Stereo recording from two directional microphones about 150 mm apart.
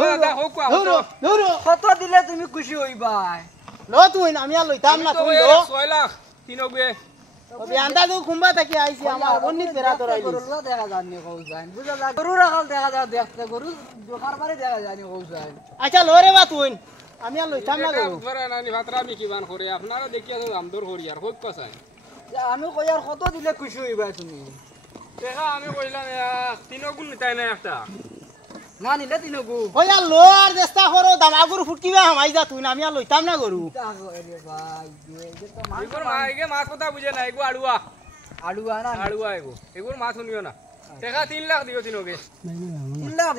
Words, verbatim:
দাদা হোক আহো ধরো কত দিলে তুমি খুশি হইবা ল তুই আমি আর লইতাম না তুই লো ছয় লাখ তিনবে তবে আন্দাজ কুম্বা থেকে আইছি আমার বন্নি তেরা তোরাই গরু দেখা জানি কইছান বুঝা যা গরু রাখাল দেখা যা দেখতে গরু দোকান বারে দেখা জানি কইছান আচ্ছা লো রে বা তুই আমি আর লইতাম না গরু ধরে নানি ভাতরা আমি কিমান করে আপনারা দেখিয়া তো আমদর করি আর কই কসাই আমি কই আর কত দিলে খুশি হইবা তুমি দেখা আমি কইলাম তিন গুণ নিতাই না একটা না নিলে তিন গুণ কই আর লো আর চেষ্টা করো দামা গরু ফুটকিবা হামাই যা তুই আমি আর লইতাম না গরু আরে ভাই এই তো মাছ এগোর মাইগে মাছ কথা বুঝে না এগো আড়ুয়া আড়ুয়া না আড়ুয়া এগো এগোর মাছ শুনিও না দেখা তিন লাখ দিও তিনকে তিন লাখ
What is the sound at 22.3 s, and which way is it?
Speech, 30° left (ahead or behind).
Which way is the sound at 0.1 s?
10° left (ahead or behind).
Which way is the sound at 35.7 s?
10° left (ahead or behind).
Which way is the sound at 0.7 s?
25° right (ahead or behind).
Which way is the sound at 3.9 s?
20° right (ahead or behind).